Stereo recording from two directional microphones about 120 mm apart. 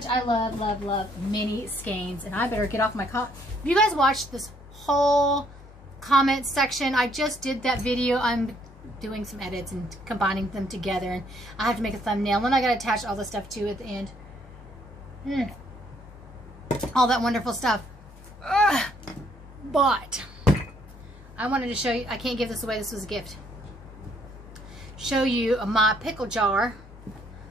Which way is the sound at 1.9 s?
15° left (ahead or behind).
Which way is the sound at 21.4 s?
10° right (ahead or behind).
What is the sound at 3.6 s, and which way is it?
A woman's voice, 5° left (ahead or behind).